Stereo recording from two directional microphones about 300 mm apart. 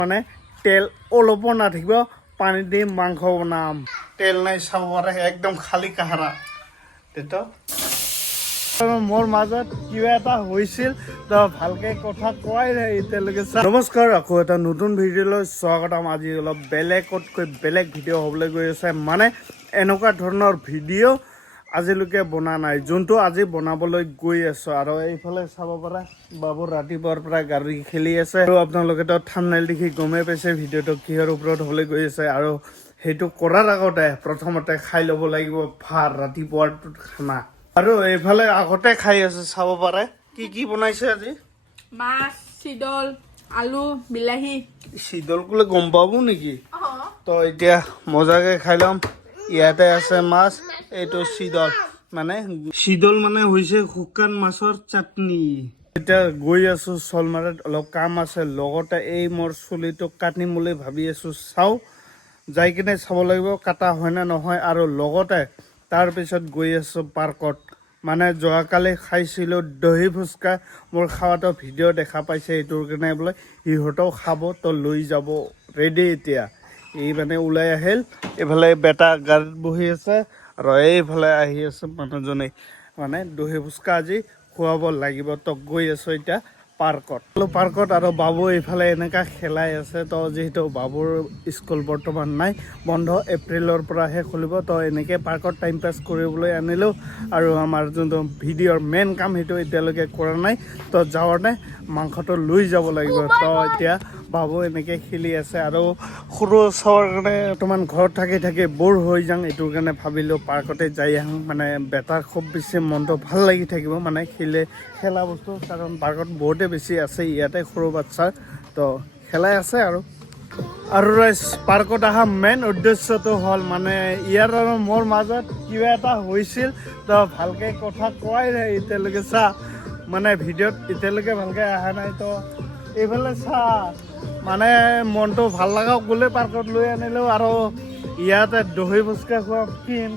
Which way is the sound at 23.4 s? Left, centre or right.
Centre.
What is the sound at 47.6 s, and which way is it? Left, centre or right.
Speech, centre.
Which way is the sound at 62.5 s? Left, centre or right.
Centre.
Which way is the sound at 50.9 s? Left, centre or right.
Centre.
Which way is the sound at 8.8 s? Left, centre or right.
Centre.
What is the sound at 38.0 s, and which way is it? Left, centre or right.
Speech, centre.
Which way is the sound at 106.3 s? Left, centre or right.
Centre.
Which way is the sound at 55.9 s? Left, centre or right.
Centre.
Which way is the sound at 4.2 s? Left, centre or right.
Centre.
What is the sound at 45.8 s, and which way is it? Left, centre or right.
A man's voice, left.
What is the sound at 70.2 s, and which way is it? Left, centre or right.
Speech, centre.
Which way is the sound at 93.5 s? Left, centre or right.
Centre.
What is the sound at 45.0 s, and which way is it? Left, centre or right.
Speech, centre.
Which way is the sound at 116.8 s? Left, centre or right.
Centre.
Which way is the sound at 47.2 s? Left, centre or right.
Left.